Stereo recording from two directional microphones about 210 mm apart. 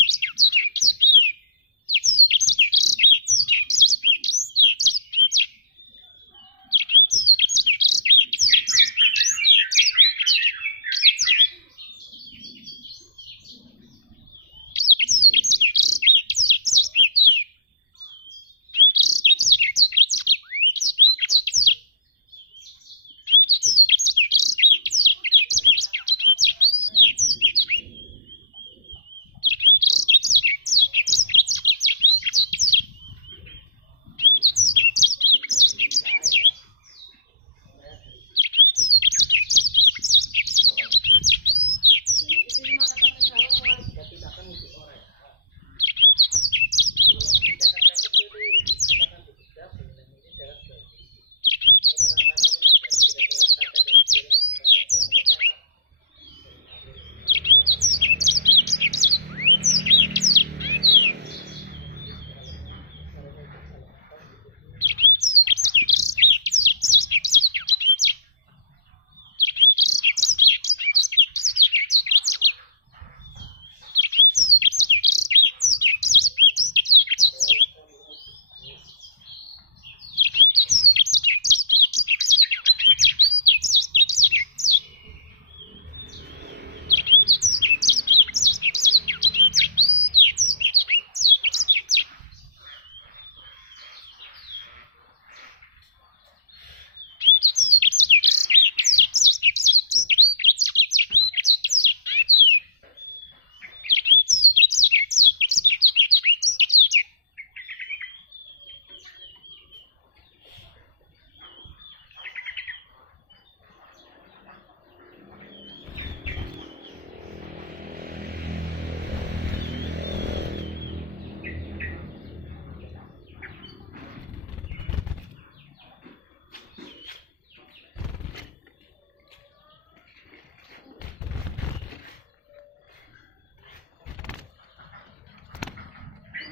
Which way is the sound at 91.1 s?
15° left (ahead or behind).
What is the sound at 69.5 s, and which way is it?
Bird, 15° left (ahead or behind).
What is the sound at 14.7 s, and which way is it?
Bird, 15° left (ahead or behind).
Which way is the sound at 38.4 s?
15° left (ahead or behind).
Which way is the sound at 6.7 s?
15° left (ahead or behind).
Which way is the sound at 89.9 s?
35° left (ahead or behind).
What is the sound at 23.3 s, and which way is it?
Bird, 15° left (ahead or behind).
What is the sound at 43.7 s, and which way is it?
Bird, 50° left (ahead or behind).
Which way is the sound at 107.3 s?
5° left (ahead or behind).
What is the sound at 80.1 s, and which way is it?
Bird, 15° left (ahead or behind).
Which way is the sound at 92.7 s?
45° right (ahead or behind).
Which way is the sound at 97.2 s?
15° left (ahead or behind).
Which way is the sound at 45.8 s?
15° left (ahead or behind).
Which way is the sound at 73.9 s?
15° left (ahead or behind).